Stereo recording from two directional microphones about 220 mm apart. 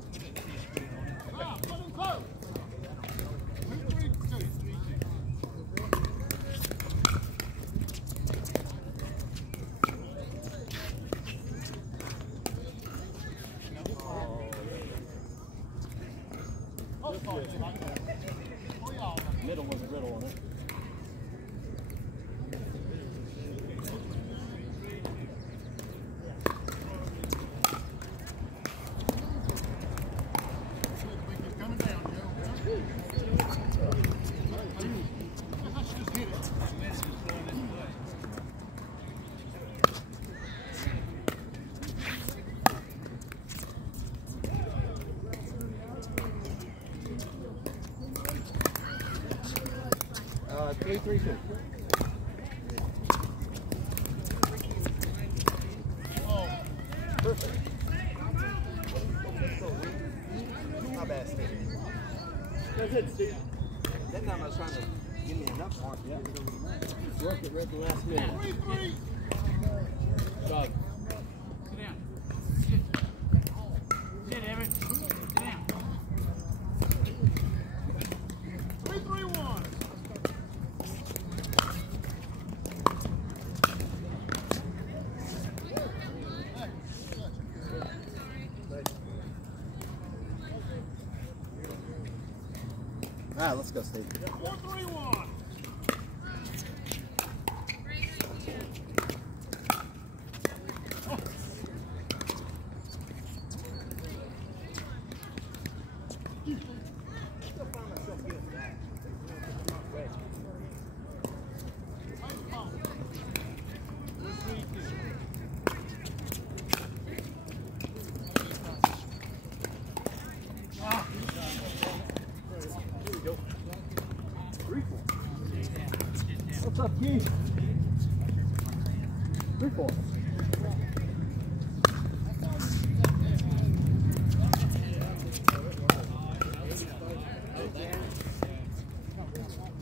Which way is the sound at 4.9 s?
45° right (ahead or behind).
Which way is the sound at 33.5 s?
15° left (ahead or behind).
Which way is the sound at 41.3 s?
Centre (ahead or behind).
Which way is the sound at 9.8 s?
10° left (ahead or behind).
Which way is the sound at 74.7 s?
50° right (ahead or behind).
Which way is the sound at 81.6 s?
25° left (ahead or behind).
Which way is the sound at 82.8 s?
10° left (ahead or behind).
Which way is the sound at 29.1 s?
Centre (ahead or behind).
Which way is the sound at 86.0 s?
55° right (ahead or behind).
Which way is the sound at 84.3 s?
50° right (ahead or behind).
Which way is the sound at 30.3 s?
45° right (ahead or behind).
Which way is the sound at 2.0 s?
5° left (ahead or behind).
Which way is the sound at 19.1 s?
30° right (ahead or behind).